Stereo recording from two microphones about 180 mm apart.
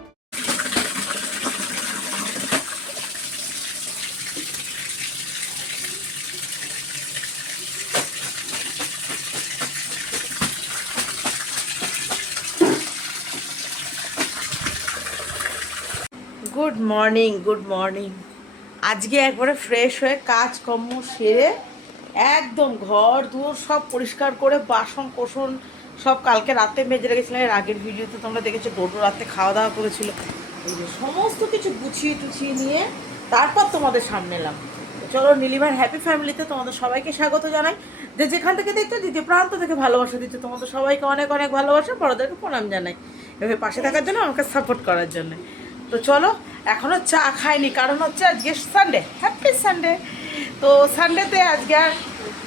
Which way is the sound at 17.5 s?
Centre (ahead or behind).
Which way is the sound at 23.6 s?
5° left (ahead or behind).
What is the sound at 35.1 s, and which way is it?
A woman's voice, 10° right (ahead or behind).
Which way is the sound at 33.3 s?
20° right (ahead or behind).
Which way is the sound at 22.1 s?
35° left (ahead or behind).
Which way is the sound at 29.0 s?
5° left (ahead or behind).